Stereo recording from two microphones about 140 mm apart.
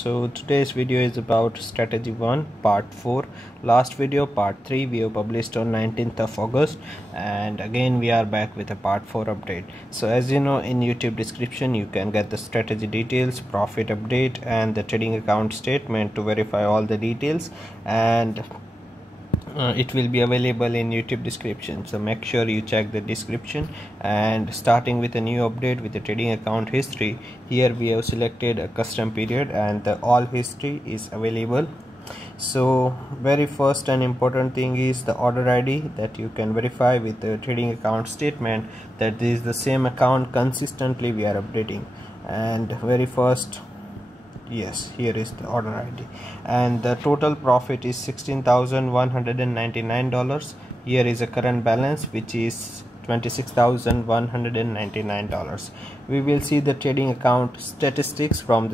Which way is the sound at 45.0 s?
35° right (ahead or behind).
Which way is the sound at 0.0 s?
15° left (ahead or behind).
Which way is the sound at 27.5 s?
25° left (ahead or behind).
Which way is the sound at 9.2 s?
10° left (ahead or behind).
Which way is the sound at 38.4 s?
5° left (ahead or behind).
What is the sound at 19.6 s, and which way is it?
Speech, 15° left (ahead or behind).